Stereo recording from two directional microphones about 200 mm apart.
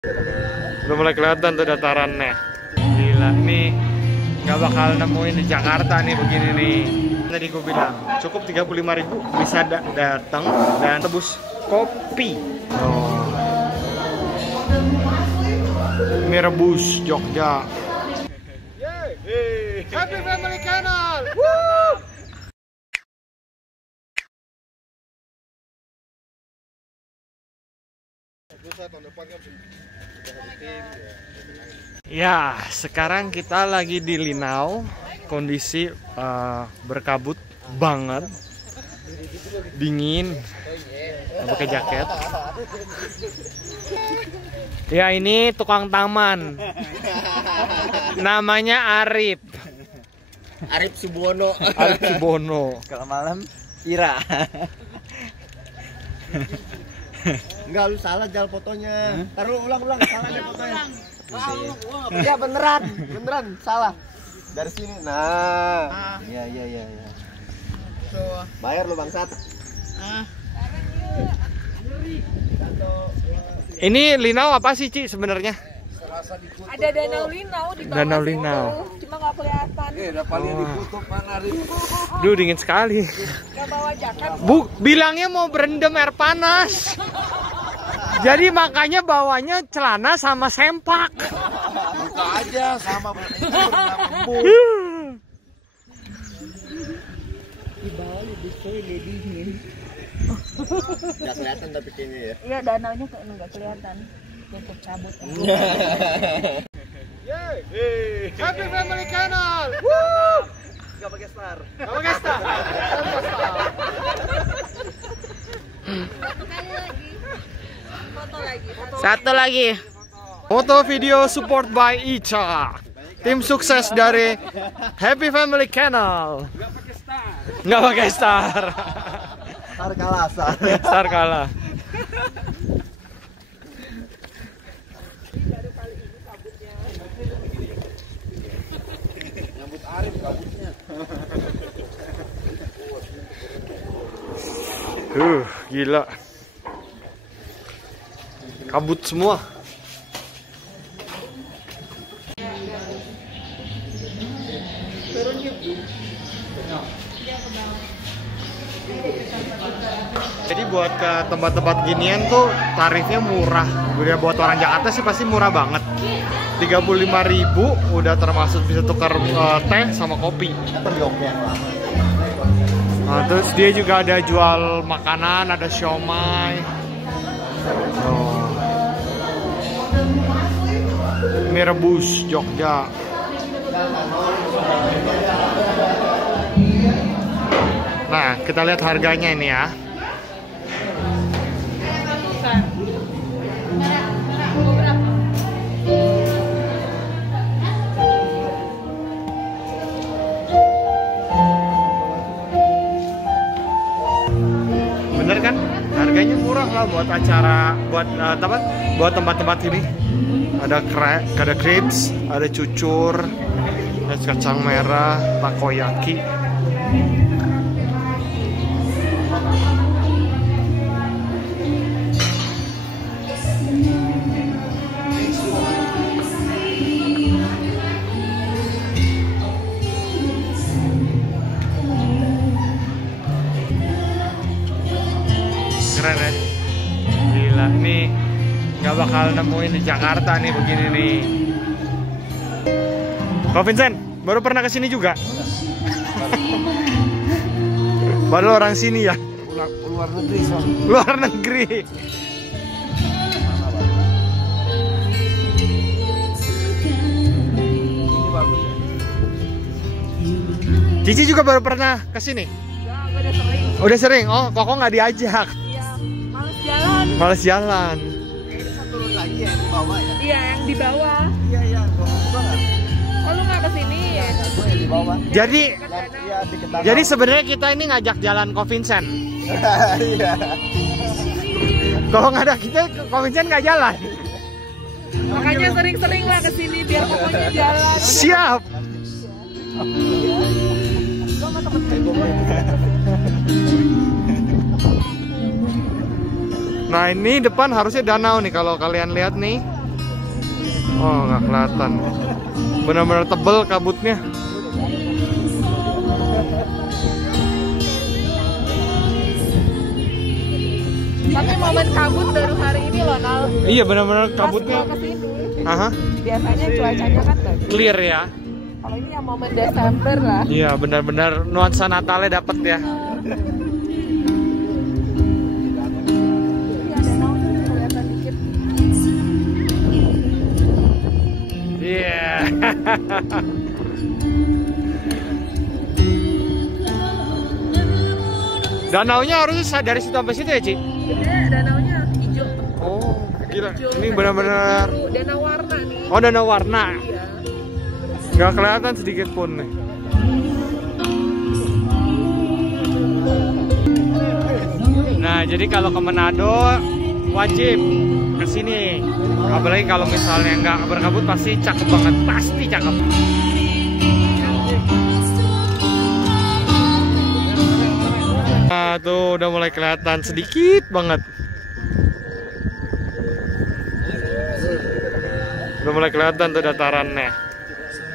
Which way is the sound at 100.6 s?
40° left (ahead or behind).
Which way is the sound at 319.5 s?
20° left (ahead or behind).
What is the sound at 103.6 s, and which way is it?
Speech, 35° right (ahead or behind).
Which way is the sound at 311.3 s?
20° left (ahead or behind).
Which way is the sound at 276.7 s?
15° right (ahead or behind).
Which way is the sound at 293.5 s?
55° left (ahead or behind).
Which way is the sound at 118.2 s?
Centre (ahead or behind).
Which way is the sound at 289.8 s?
55° left (ahead or behind).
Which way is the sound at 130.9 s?
Centre (ahead or behind).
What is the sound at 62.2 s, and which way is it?
A man's voice, 30° right (ahead or behind).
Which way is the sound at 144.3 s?
10° right (ahead or behind).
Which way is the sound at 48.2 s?
Centre (ahead or behind).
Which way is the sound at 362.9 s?
45° right (ahead or behind).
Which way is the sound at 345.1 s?
55° left (ahead or behind).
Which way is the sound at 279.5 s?
15° left (ahead or behind).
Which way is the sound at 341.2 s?
60° left (ahead or behind).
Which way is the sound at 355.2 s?
5° right (ahead or behind).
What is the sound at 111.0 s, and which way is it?
Speech, centre (ahead or behind).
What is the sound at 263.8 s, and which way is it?
Speech, 10° right (ahead or behind).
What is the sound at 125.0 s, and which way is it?
A man's voice, centre (ahead or behind).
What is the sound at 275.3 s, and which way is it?
Speech, 15° right (ahead or behind).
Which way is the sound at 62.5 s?
10° right (ahead or behind).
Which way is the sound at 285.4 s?
55° right (ahead or behind).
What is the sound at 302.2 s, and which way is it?
Music, 15° left (ahead or behind).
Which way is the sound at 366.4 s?
Centre (ahead or behind).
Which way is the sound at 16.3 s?
10° right (ahead or behind).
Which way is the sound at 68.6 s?
35° left (ahead or behind).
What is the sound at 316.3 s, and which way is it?
Speech, centre (ahead or behind).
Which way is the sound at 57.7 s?
55° right (ahead or behind).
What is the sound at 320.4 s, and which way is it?
Speech, 30° right (ahead or behind).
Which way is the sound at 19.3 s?
Centre (ahead or behind).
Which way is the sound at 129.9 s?
15° left (ahead or behind).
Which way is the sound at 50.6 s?
55° right (ahead or behind).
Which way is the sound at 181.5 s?
10° right (ahead or behind).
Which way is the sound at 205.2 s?
5° right (ahead or behind).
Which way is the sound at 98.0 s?
30° right (ahead or behind).